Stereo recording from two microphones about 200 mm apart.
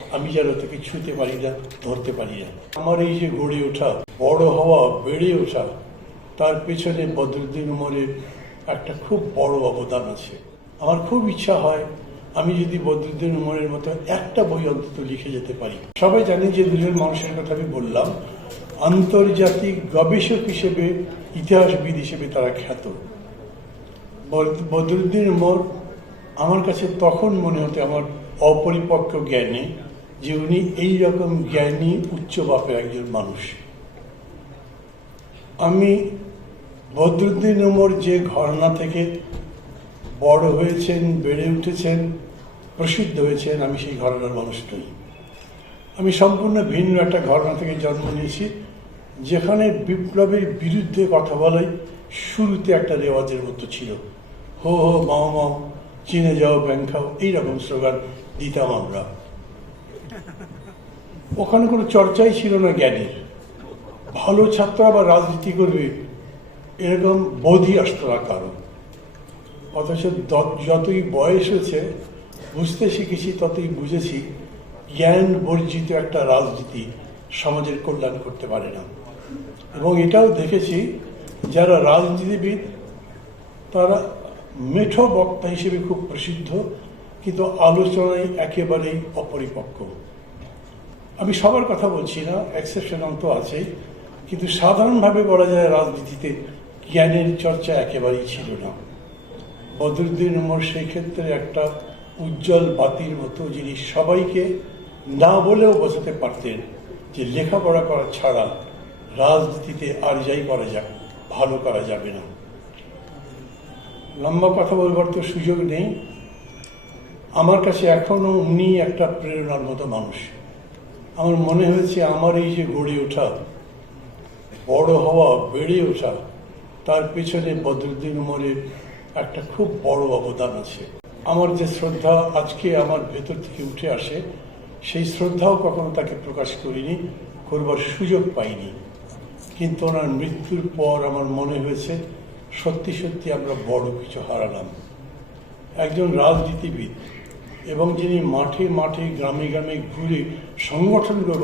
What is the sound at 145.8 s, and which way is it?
A man's voice, 35° right (ahead or behind).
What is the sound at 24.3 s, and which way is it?
A man's voice, 35° right (ahead or behind).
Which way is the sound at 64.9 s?
35° right (ahead or behind).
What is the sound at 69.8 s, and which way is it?
A man's voice, 35° right (ahead or behind).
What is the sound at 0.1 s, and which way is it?
A man's voice, 35° right (ahead or behind).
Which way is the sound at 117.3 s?
35° right (ahead or behind).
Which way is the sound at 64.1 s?
35° right (ahead or behind).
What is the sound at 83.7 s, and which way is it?
A man's voice, 35° right (ahead or behind).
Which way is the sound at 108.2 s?
35° right (ahead or behind).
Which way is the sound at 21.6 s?
35° right (ahead or behind).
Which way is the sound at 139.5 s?
35° right (ahead or behind).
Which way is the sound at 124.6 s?
35° right (ahead or behind).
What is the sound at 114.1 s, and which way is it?
A man's voice, 35° right (ahead or behind).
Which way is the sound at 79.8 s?
35° right (ahead or behind).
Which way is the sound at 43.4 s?
35° right (ahead or behind).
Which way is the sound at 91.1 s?
35° right (ahead or behind).